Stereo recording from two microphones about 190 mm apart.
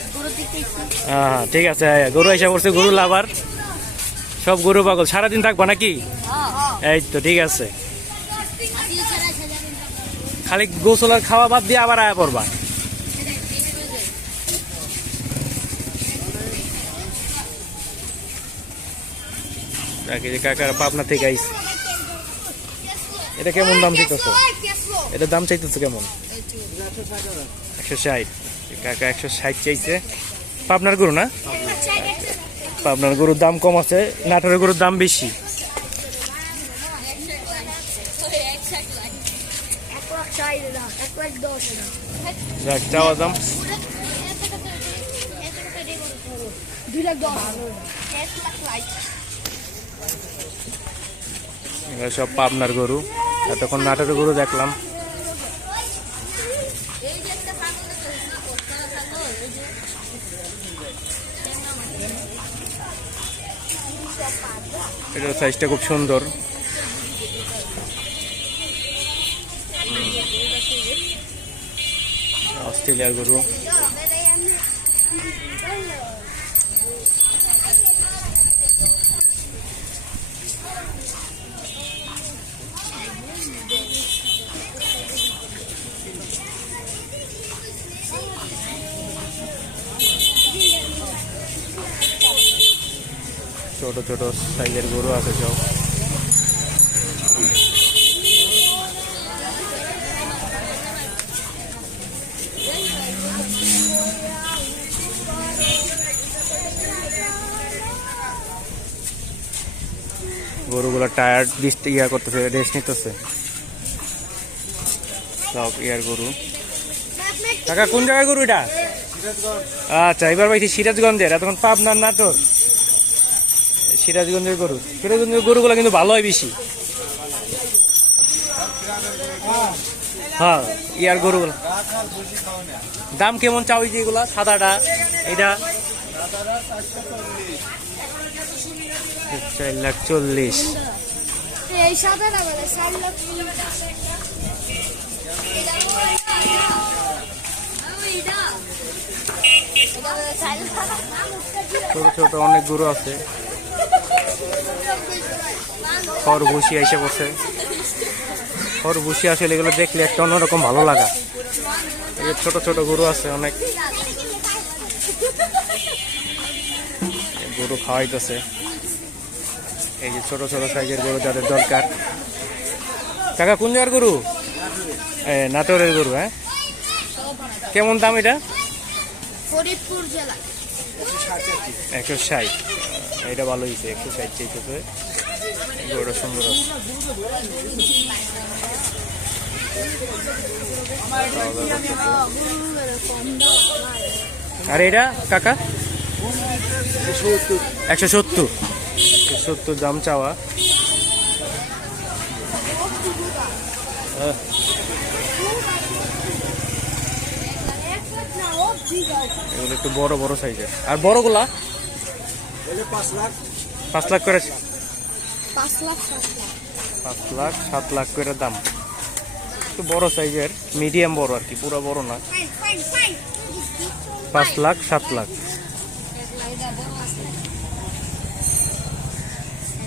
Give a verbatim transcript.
হ্যাঁ ঠিক আছে, গরু এসে পড়ছে, গরু লাভার সব গরু পাগল। সারাদিন থাকবো নাকি? এই তো ঠিক আছে, খালি গোসল আর খাওয়া বাদ দিয়ে আবার আয়া পড়বা। কাকার পাবনা থেকে আইস। এটা কেমন দাম চাইতেছ? এটা দাম চাইতেছ কেমন? একশো ষাট। কাকা একশো ষাট চাইছে। পাবনার গরু না? পাবনার গরুর দাম কম আছে, নাটোরের গরুর দাম বেশি। চাওয়া দাম সব পাবনার গরু। এতক্ষণ নাটোরের গরু দেখলাম। এটার সাইজটা খুব সুন্দর। অস্ট্রেলিয়ার গরু। ছোট ছোট সাইজের গরু আছে সব। গরুগুলো টায়ার্ড বৃষ্টি ইয়া করতেছে, রেস্ট নিতেছে সব ইয়ার গরু। কাকা কোন জায়গায় গরু এটা? আচ্ছা, এবার পাইছি সিরাজগঞ্জের। এতক্ষণ পাবনার নাটোর। সিরাজগঞ্জের গরু। সিরাজগঞ্জের গরুগুলো কিন্তু ভালো হয় বেশি। হ্যাঁ ইয়ার গরুগুলো দাম কেমন চাও? যেগুলা সাদাটা এটা চার লাখ চল্লিশ। ছোট ছোট অনেক গরু আছে। খরভুশি এসে বসে। খরভুশি আসলে এগুলো দেখলে একটা অন্যরকম ভালো লাগা। এই ছোট ছোট গরু আছে অনেক। গরু খাওয়াইতেছে। এই যে ছোট ছোট সাইজের গরু যাদের দরকার। কাকা কোন জায়গার গরু? নাটোরের গরু। হ্যাঁ কেমন দাম এটা? ফরিদপুর জেলা একশো ষাট। এটা ভালো হয়েছে, একশো ষাট চাইতেছে। গরুটা সুন্দর আছে। আর এটা কাকা একশো সত্তর। সত্তর দাম চাওয়া। এগুলো একটু বড় বড় সাইজের। আর বড়গুলা পাঁচ লাখ করে। পাঁচ লাখ সাত লাখ করে দাম। একটু বড় সাইজের, মিডিয়াম বড় আর কি, পুরো বড় না। পাঁচ লাখ সাত লাখ।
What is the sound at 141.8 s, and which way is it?
A woman's voice, 50° right (ahead or behind).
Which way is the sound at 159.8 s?
20° right (ahead or behind).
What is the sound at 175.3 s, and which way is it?
Speech, centre (ahead or behind).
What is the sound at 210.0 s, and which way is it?
Speech, centre (ahead or behind).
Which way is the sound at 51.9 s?
Centre (ahead or behind).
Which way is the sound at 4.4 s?
Centre (ahead or behind).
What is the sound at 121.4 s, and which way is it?
Speech, 20° right (ahead or behind).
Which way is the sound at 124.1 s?
5° left (ahead or behind).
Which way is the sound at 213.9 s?
Centre (ahead or behind).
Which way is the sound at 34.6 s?
5° right (ahead or behind).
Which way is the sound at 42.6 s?
Centre (ahead or behind).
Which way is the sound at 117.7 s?
5° right (ahead or behind).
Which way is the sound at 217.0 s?
5° right (ahead or behind).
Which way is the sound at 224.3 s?
5° right (ahead or behind).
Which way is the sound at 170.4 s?
5° left (ahead or behind).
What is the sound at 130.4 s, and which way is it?
Speech, 10° right (ahead or behind).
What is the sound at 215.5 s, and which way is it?
Speech, 40° right (ahead or behind).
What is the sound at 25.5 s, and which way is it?
Speech, 20° left (ahead or behind).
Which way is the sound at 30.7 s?
20° right (ahead or behind).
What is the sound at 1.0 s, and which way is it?
Speech, 5° right (ahead or behind).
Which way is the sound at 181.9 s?
Centre (ahead or behind).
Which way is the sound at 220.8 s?
5° left (ahead or behind).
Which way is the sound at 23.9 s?
45° right (ahead or behind).